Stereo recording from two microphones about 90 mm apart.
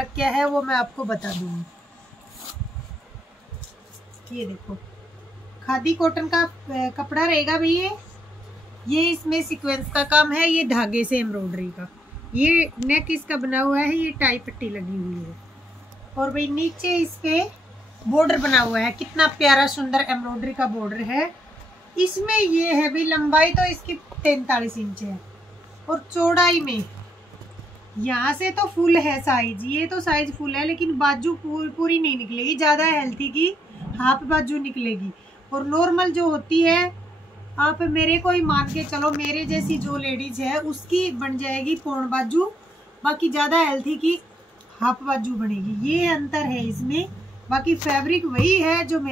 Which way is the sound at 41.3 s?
15° left (ahead or behind).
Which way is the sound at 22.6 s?
15° right (ahead or behind).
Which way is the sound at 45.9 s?
5° right (ahead or behind).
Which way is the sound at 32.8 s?
25° left (ahead or behind).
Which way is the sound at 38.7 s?
5° left (ahead or behind).